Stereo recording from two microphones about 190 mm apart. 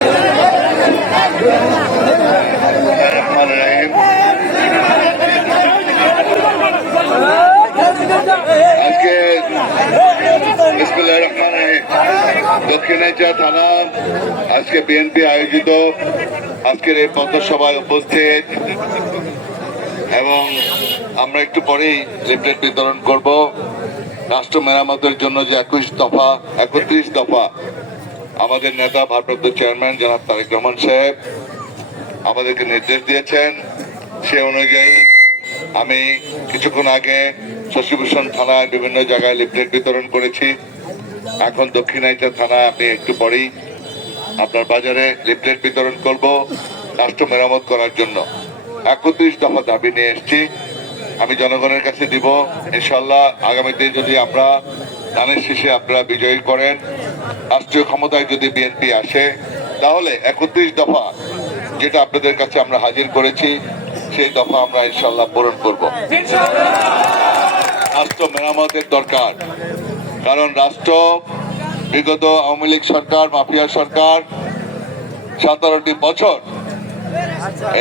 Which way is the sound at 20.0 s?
45° left (ahead or behind).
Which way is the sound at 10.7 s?
50° left (ahead or behind).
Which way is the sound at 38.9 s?
35° left (ahead or behind).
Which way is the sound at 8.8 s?
50° left (ahead or behind).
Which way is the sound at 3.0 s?
45° left (ahead or behind).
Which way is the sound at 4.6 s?
45° left (ahead or behind).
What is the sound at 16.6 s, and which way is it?
Speech, 40° left (ahead or behind).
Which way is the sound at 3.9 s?
35° left (ahead or behind).